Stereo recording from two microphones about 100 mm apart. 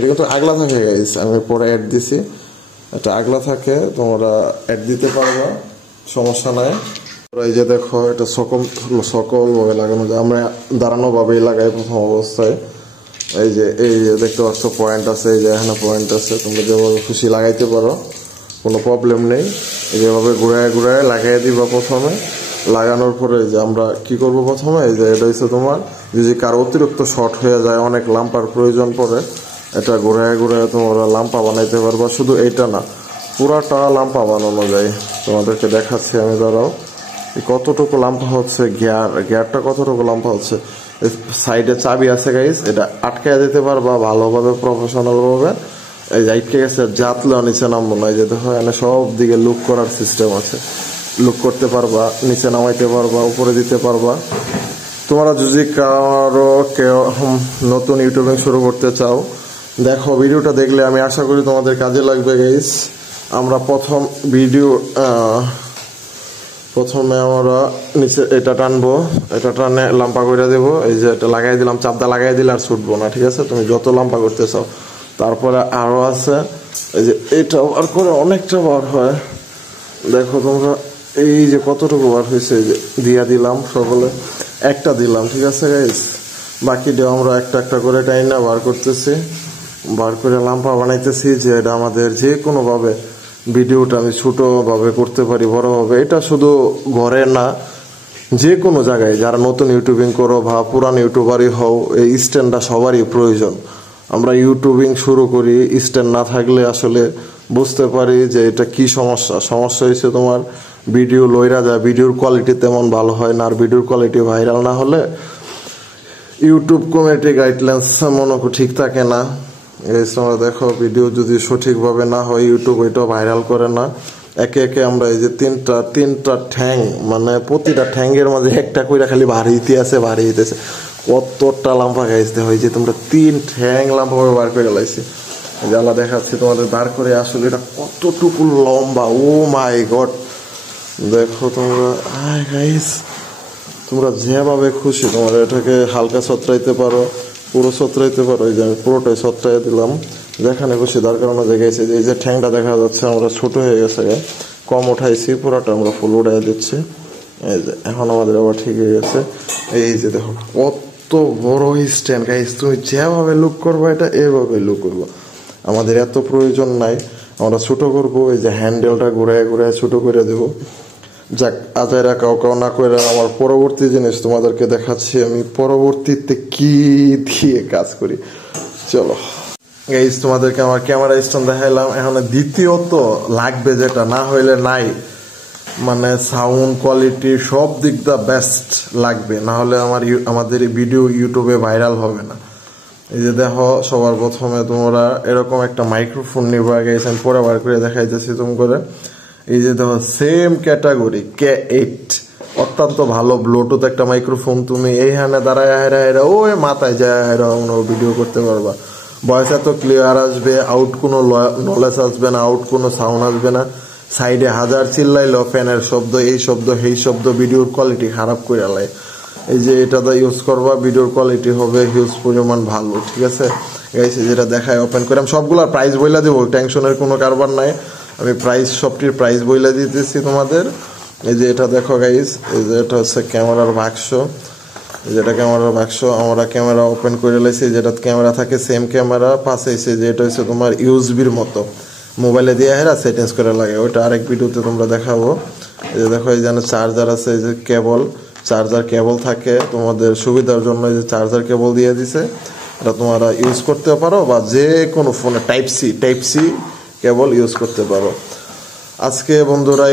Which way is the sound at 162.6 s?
5° right (ahead or behind).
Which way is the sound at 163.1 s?
20° right (ahead or behind).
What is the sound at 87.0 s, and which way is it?
Speech, 45° right (ahead or behind).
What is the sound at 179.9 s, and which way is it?
A man's voice, 10° right (ahead or behind).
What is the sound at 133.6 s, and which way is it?
Speech, 15° right (ahead or behind).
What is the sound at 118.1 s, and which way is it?
Speech, 10° right (ahead or behind).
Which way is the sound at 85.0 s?
50° right (ahead or behind).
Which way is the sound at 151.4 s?
10° right (ahead or behind).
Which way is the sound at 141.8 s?
5° right (ahead or behind).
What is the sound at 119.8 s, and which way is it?
Speech, 30° right (ahead or behind).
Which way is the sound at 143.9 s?
10° right (ahead or behind).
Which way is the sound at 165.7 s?
10° right (ahead or behind).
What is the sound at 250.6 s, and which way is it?
Speech, 20° right (ahead or behind).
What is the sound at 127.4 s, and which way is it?
A man's voice, 25° right (ahead or behind).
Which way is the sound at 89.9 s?
30° right (ahead or behind).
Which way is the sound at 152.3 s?
20° right (ahead or behind).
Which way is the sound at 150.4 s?
20° right (ahead or behind).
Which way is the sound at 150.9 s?
30° right (ahead or behind).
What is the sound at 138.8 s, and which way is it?
A man's voice, centre (ahead or behind).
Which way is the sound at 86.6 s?
30° right (ahead or behind).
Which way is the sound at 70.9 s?
15° right (ahead or behind).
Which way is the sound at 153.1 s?
5° right (ahead or behind).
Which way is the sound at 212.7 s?
15° right (ahead or behind).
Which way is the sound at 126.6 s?
40° right (ahead or behind).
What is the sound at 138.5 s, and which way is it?
Speech, 10° right (ahead or behind).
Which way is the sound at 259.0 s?
5° right (ahead or behind).